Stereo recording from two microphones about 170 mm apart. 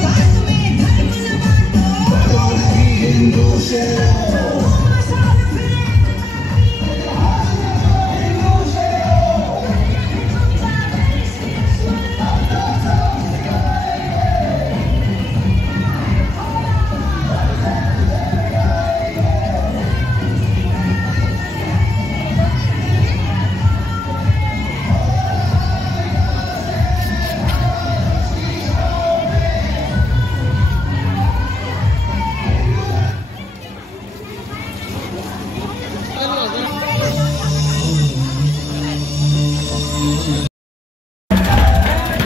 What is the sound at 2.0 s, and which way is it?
Music, centre (ahead or behind).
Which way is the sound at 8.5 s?
Centre (ahead or behind).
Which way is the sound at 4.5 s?
Centre (ahead or behind).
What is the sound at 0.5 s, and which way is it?
Music, 20° left (ahead or behind).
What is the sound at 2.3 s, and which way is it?
Music, 20° left (ahead or behind).